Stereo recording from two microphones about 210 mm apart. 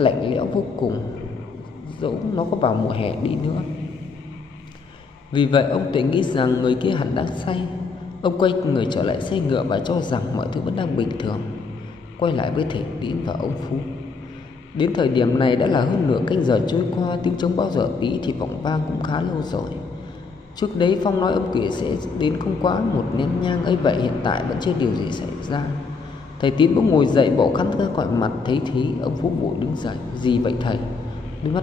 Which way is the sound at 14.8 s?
20° left (ahead or behind).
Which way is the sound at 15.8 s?
20° left (ahead or behind).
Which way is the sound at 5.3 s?
25° left (ahead or behind).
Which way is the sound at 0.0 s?
25° left (ahead or behind).